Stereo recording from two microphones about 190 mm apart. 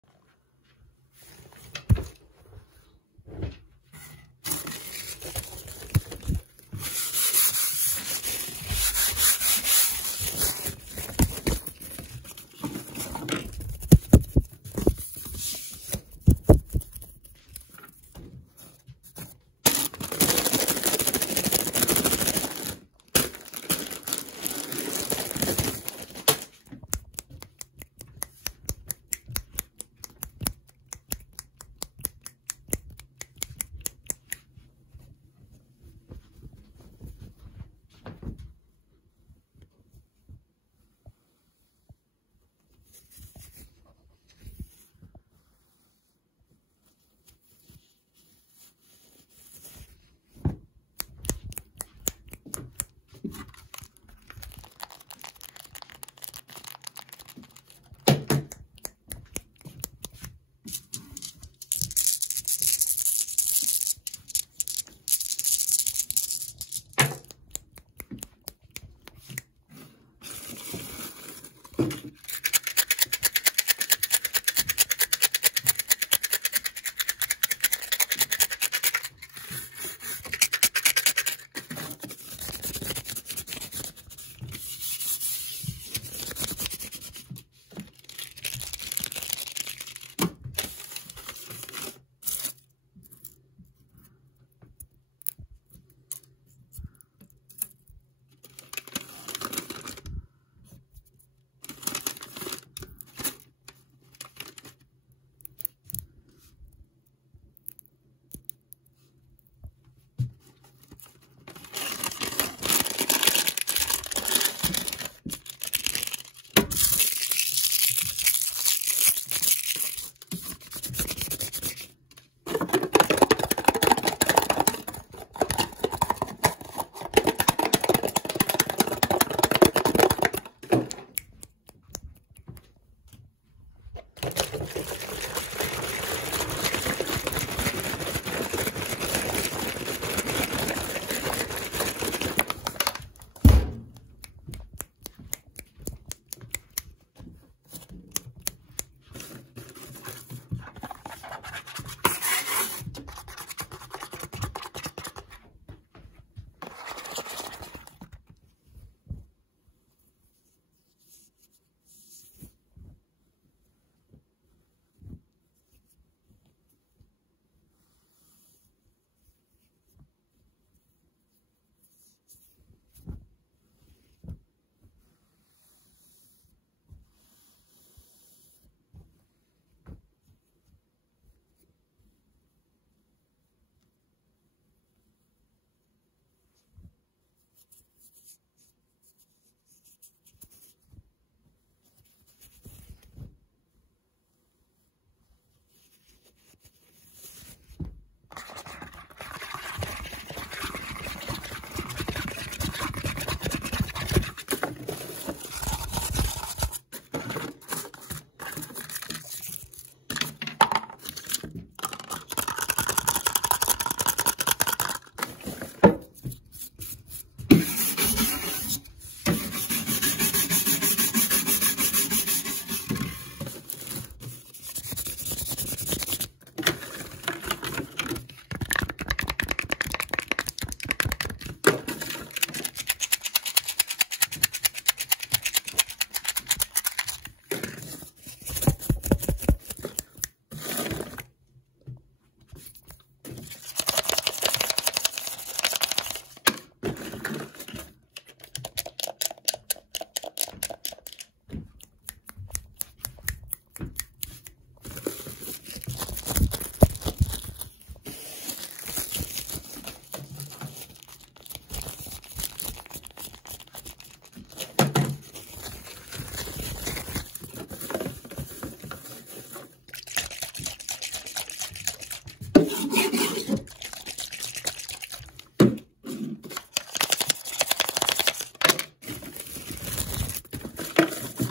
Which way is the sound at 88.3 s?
45° right (ahead or behind).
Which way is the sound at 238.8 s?
30° right (ahead or behind).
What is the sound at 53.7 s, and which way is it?
Crumpling, 35° right (ahead or behind).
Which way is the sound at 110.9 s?
30° right (ahead or behind).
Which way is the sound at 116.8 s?
25° right (ahead or behind).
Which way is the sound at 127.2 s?
35° right (ahead or behind).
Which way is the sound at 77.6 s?
30° right (ahead or behind).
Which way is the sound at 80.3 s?
40° right (ahead or behind).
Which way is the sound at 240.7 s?
25° right (ahead or behind).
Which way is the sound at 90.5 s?
30° right (ahead or behind).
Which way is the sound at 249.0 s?
30° right (ahead or behind).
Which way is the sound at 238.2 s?
45° right (ahead or behind).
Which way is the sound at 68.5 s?
15° right (ahead or behind).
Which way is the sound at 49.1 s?
30° right (ahead or behind).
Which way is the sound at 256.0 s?
15° right (ahead or behind).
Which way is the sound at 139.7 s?
35° right (ahead or behind).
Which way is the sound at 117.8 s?
30° right (ahead or behind).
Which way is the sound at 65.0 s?
30° right (ahead or behind).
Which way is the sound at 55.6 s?
30° right (ahead or behind).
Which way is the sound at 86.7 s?
50° right (ahead or behind).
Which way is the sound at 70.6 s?
35° right (ahead or behind).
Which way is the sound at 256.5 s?
30° right (ahead or behind).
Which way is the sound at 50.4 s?
15° right (ahead or behind).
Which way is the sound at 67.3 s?
35° right (ahead or behind).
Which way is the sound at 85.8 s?
35° right (ahead or behind).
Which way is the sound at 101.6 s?
30° right (ahead or behind).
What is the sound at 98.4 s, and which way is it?
Typewriter, 30° right (ahead or behind).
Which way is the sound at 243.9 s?
30° right (ahead or behind).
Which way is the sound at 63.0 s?
30° right (ahead or behind).